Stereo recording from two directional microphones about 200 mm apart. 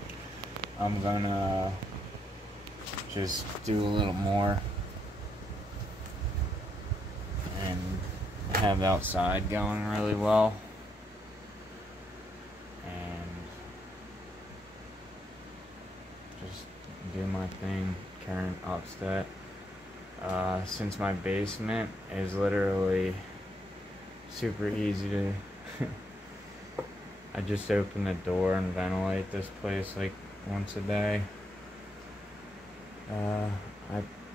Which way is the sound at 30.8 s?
Centre (ahead or behind).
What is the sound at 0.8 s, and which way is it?
Speech, 20° right (ahead or behind).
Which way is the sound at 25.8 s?
10° right (ahead or behind).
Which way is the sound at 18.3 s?
5° right (ahead or behind).